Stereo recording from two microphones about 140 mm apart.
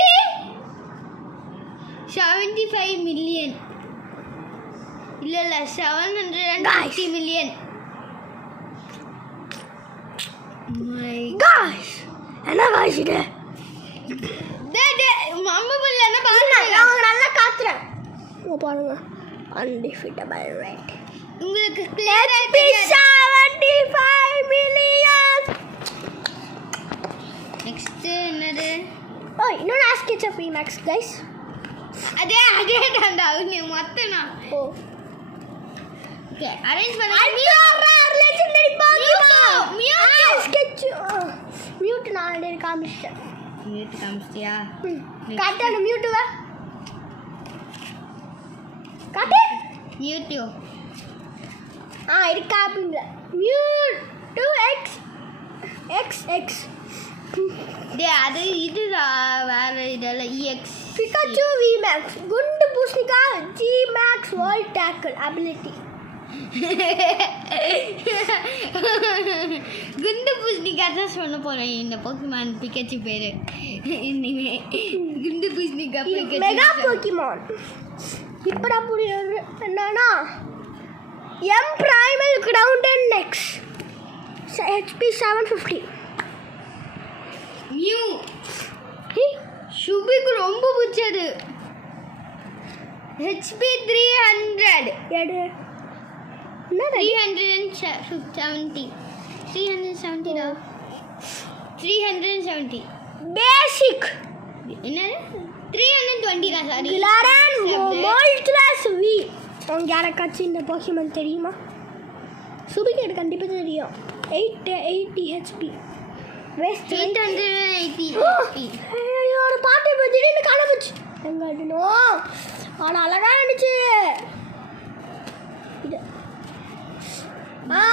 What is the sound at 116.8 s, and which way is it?
A child's voice, 30° left (ahead or behind).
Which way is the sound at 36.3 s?
40° left (ahead or behind).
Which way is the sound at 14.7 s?
60° left (ahead or behind).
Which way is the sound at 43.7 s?
45° left (ahead or behind).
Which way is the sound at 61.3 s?
20° right (ahead or behind).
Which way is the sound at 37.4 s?
30° right (ahead or behind).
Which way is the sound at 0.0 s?
55° left (ahead or behind).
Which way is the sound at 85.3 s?
5° left (ahead or behind).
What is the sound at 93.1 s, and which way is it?
A woman's voice, 15° left (ahead or behind).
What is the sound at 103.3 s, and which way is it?
A child's voice, 5° right (ahead or behind).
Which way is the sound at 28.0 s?
55° left (ahead or behind).